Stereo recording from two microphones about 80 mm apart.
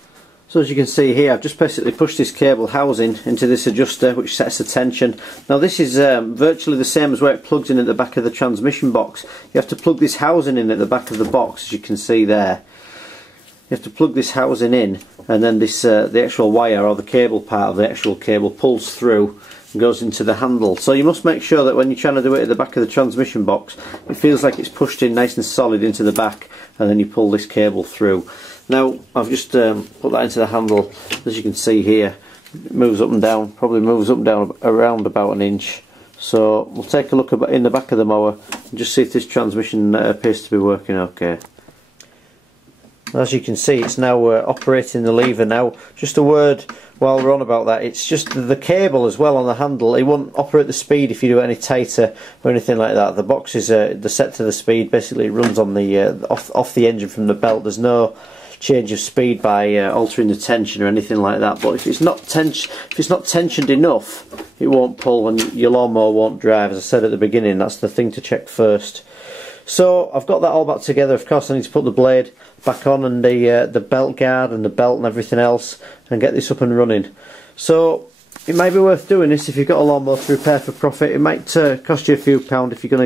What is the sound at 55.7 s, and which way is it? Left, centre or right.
Speech, centre.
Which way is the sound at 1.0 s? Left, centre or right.
Left.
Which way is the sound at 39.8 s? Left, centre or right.
Left.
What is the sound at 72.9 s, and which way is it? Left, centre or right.
Speech, centre.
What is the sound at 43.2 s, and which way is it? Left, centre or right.
Speech, centre.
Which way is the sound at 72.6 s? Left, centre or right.
Centre.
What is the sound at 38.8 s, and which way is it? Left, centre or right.
Speech, left.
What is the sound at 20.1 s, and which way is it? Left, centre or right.
Speech, left.